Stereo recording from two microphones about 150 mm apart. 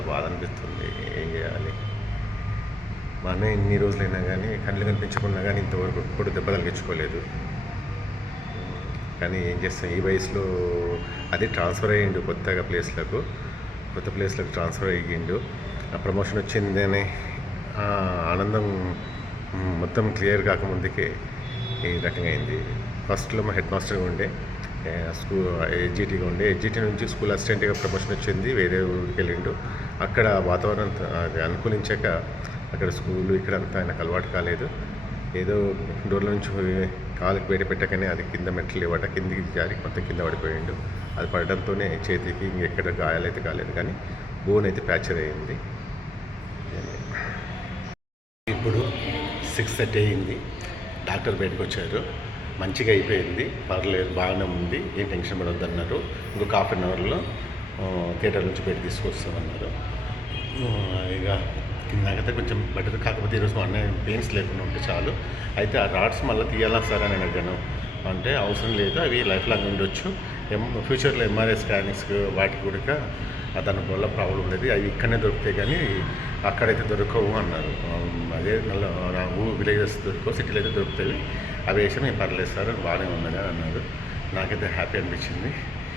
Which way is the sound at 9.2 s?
10° right (ahead or behind).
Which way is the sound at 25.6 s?
10° right (ahead or behind).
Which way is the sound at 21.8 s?
10° right (ahead or behind).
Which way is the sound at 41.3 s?
10° right (ahead or behind).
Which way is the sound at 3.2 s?
20° right (ahead or behind).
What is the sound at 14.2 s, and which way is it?
Speech, 10° right (ahead or behind).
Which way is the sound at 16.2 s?
10° right (ahead or behind).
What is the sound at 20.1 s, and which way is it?
Speech, 10° right (ahead or behind).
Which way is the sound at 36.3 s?
10° right (ahead or behind).